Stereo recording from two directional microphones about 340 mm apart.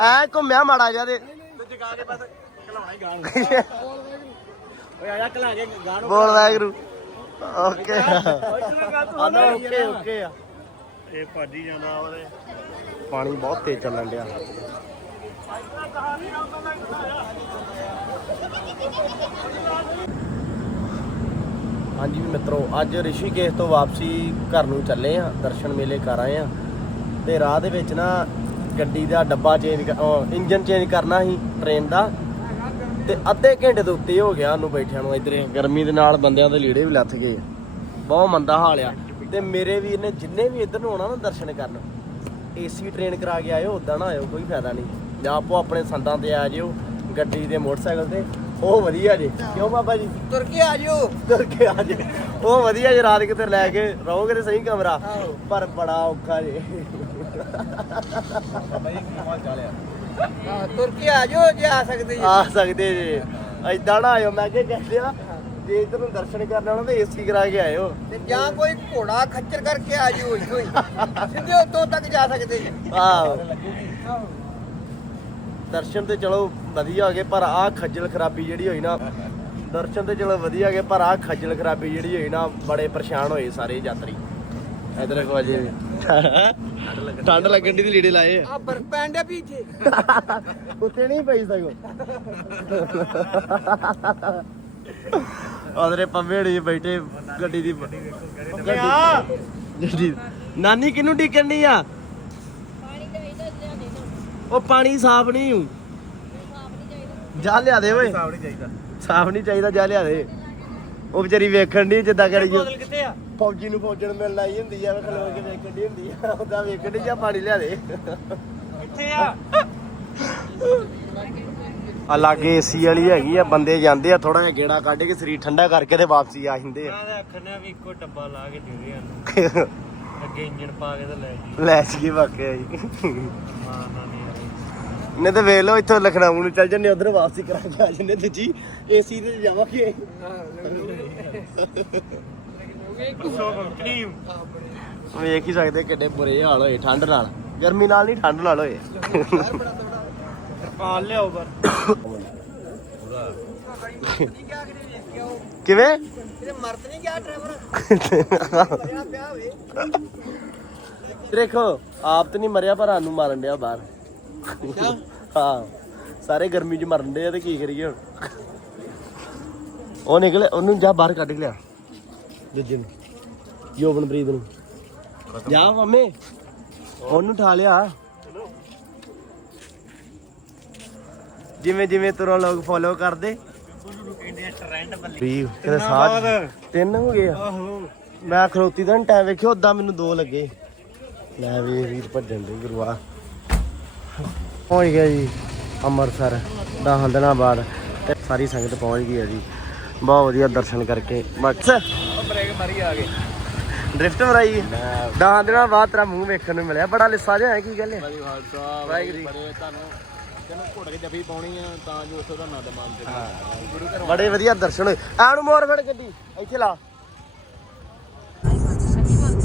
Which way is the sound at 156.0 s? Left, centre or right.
Centre.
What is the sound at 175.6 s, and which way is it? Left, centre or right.
Speech, centre.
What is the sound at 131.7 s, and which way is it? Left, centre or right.
Speech, centre.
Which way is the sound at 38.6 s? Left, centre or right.
Left.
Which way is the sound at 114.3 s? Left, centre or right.
Centre.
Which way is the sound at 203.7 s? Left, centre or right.
Centre.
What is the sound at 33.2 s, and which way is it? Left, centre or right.
Speech, centre.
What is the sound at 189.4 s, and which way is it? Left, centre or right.
Speech, centre.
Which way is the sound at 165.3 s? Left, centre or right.
Centre.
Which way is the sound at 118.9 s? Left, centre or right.
Centre.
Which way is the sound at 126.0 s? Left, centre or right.
Centre.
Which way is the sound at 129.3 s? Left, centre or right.
Centre.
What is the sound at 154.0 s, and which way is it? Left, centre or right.
Vehicle, centre.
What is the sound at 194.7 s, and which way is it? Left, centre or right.
Speech, centre.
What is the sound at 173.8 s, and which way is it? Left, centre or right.
A man's voice, centre.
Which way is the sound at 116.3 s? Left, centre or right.
Centre.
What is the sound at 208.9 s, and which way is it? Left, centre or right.
Speech, centre.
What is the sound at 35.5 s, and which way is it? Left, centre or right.
A man's voice, centre.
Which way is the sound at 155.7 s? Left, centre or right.
Centre.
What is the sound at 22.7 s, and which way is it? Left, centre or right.
Speech, centre.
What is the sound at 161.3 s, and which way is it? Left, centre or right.
Speech, centre.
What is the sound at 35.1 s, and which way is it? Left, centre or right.
Speech, left.